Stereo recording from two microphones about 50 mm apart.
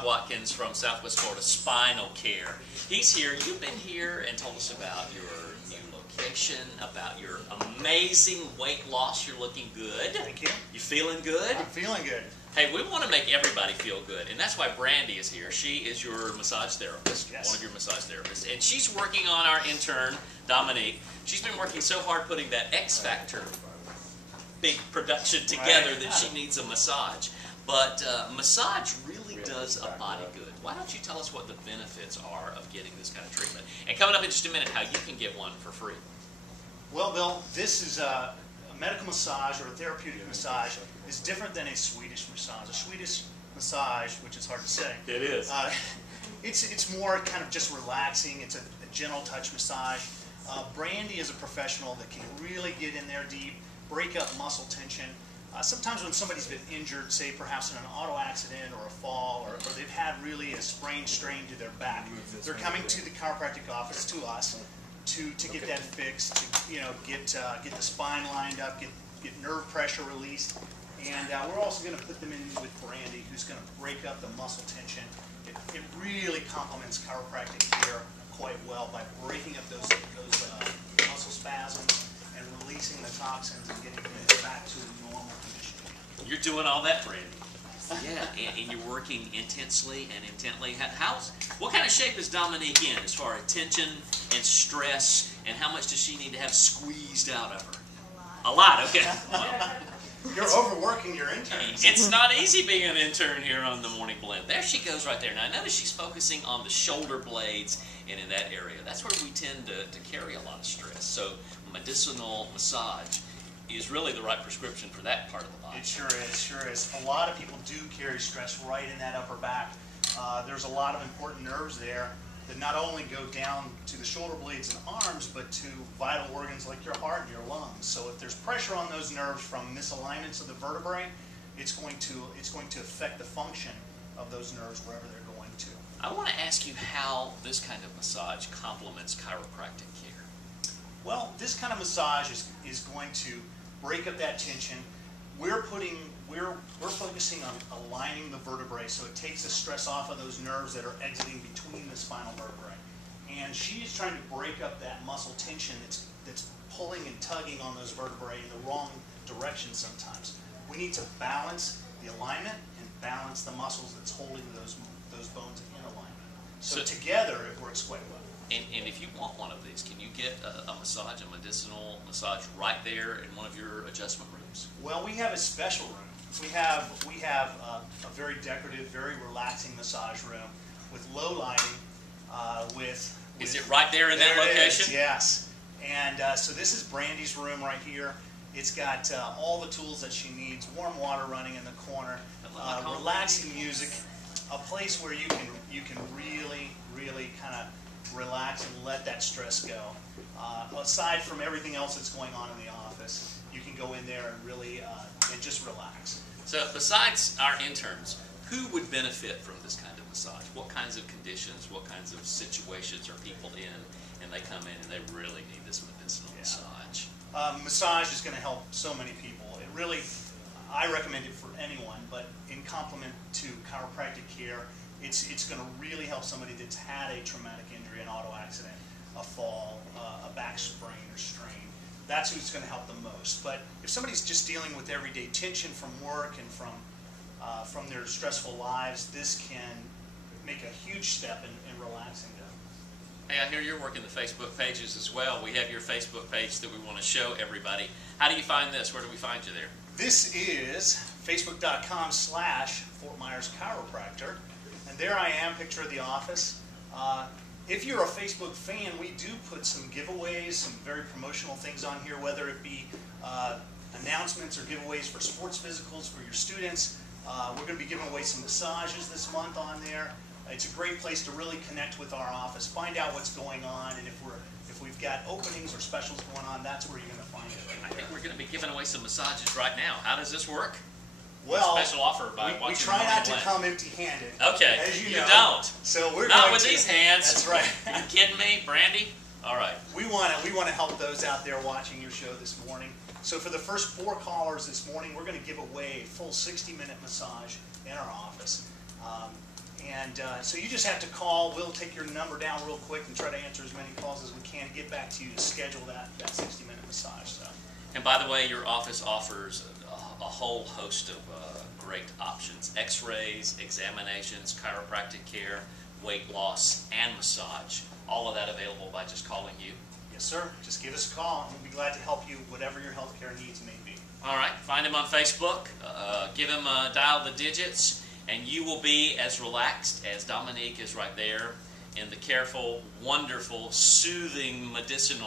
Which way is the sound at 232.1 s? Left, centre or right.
Centre.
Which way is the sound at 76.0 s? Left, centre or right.
Centre.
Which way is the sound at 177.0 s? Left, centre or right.
Centre.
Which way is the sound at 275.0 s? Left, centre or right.
Centre.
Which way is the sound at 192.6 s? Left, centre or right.
Centre.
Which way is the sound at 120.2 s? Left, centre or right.
Centre.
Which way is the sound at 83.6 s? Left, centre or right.
Left.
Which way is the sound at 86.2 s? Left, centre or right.
Centre.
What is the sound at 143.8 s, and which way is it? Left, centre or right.
Speech, centre.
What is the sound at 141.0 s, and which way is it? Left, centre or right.
A man's voice, centre.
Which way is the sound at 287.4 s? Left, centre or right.
Centre.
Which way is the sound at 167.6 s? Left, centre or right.
Centre.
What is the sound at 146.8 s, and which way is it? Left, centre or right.
Speech, centre.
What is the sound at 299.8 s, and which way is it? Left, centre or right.
Speech, centre.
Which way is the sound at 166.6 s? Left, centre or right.
Centre.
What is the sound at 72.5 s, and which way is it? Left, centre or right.
Speech, centre.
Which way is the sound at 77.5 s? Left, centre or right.
Centre.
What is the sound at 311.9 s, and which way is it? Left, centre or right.
Speech, centre.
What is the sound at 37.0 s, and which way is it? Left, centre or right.
Speech, centre.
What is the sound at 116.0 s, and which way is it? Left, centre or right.
Speech, centre.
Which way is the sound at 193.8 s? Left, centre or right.
Centre.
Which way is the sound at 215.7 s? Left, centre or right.
Centre.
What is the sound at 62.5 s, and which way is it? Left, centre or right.
Speech, centre.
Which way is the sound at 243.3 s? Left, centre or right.
Centre.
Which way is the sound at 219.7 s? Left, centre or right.
Centre.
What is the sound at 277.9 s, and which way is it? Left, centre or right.
Speech, centre.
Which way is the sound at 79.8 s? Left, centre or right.
Left.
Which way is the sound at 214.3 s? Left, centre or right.
Centre.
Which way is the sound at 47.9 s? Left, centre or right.
Centre.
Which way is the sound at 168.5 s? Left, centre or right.
Centre.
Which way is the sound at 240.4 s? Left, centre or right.
Centre.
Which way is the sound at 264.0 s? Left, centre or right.
Centre.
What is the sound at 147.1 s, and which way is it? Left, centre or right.
Speech, centre.